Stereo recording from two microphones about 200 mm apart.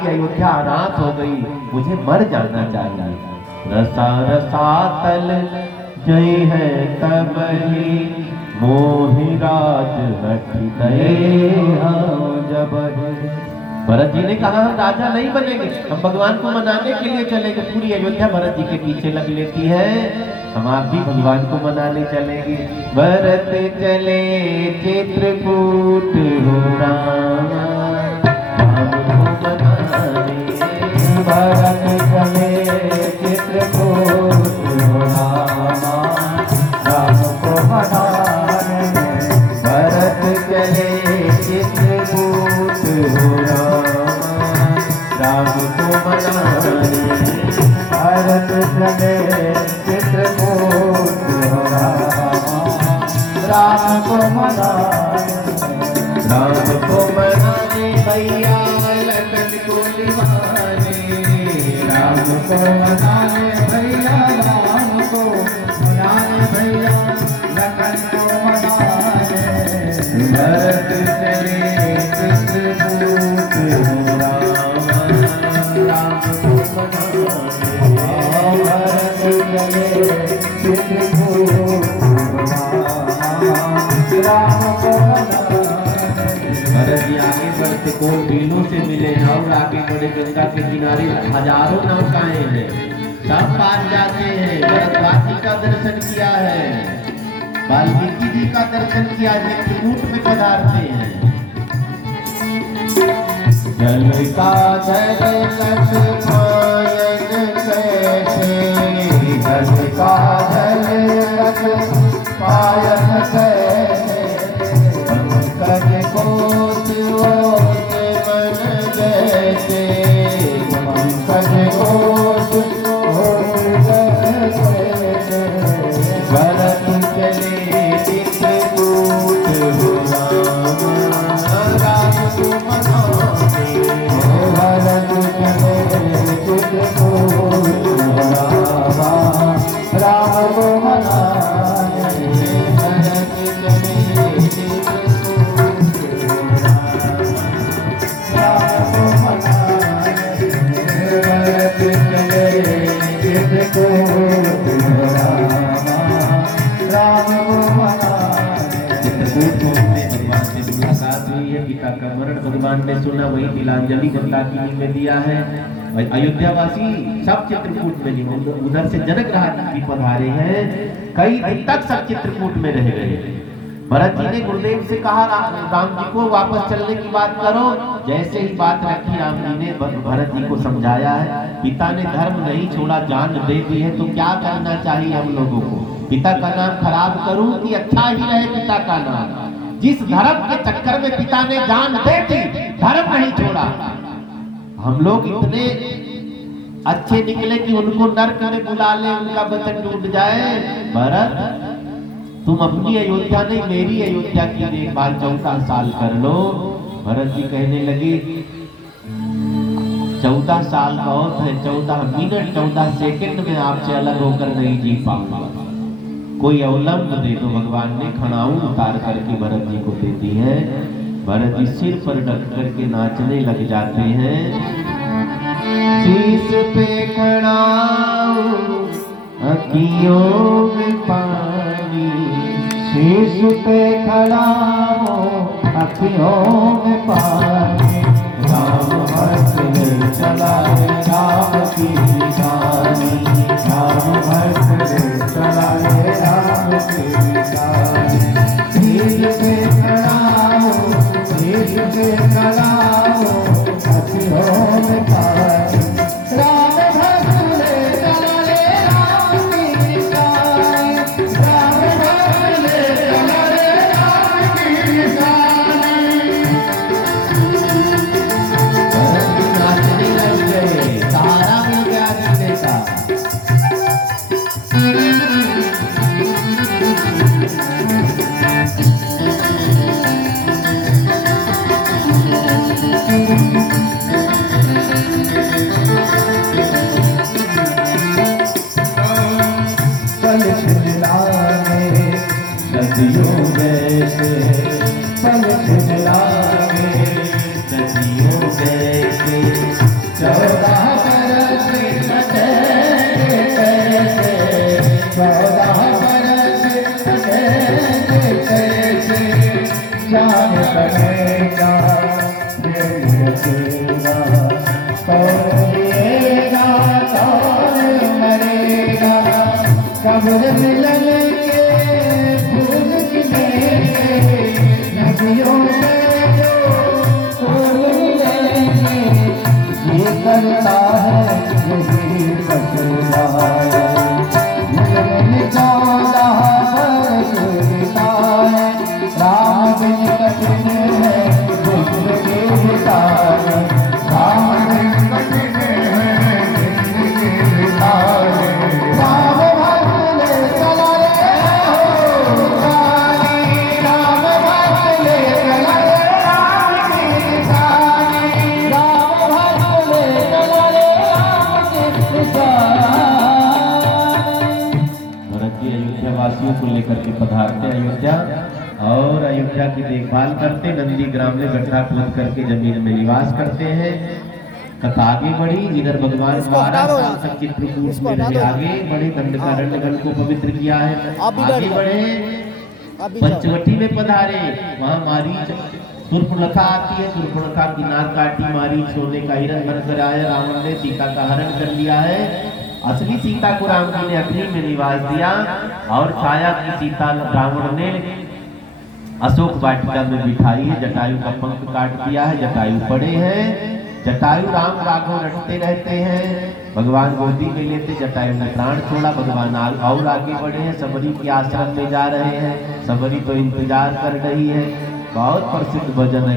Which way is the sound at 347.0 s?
20° left (ahead or behind).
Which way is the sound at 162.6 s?
55° left (ahead or behind).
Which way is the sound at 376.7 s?
10° left (ahead or behind).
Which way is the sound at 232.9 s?
20° right (ahead or behind).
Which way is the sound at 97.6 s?
45° left (ahead or behind).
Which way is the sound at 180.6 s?
20° right (ahead or behind).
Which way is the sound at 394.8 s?
5° left (ahead or behind).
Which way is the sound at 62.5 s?
60° right (ahead or behind).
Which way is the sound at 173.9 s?
Centre (ahead or behind).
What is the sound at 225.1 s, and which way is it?
Music, 20° right (ahead or behind).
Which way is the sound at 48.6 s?
10° left (ahead or behind).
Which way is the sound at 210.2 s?
20° right (ahead or behind).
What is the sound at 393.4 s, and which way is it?
Speech, 25° left (ahead or behind).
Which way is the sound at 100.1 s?
40° left (ahead or behind).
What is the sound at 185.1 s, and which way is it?
A man's voice, 20° right (ahead or behind).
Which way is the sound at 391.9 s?
45° left (ahead or behind).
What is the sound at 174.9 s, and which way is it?
Speech, 15° right (ahead or behind).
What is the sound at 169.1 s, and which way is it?
A man's voice, 50° left (ahead or behind).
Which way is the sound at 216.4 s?
20° right (ahead or behind).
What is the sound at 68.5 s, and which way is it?
Music, 65° right (ahead or behind).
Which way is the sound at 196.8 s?
20° right (ahead or behind).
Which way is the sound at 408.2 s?
20° right (ahead or behind).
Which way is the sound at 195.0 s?
20° right (ahead or behind).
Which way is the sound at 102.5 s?
30° left (ahead or behind).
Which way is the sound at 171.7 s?
Centre (ahead or behind).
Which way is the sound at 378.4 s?
50° left (ahead or behind).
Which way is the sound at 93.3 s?
60° left (ahead or behind).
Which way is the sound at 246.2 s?
45° left (ahead or behind).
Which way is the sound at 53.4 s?
Centre (ahead or behind).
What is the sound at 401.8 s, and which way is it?
A man's voice, 25° right (ahead or behind).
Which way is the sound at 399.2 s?
Centre (ahead or behind).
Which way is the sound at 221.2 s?
20° right (ahead or behind).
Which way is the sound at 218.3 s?
20° right (ahead or behind).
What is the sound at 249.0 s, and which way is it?
Music, 45° left (ahead or behind).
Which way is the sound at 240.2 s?
20° right (ahead or behind).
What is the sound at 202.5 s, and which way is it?
A man's voice, 20° right (ahead or behind).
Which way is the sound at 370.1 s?
55° left (ahead or behind).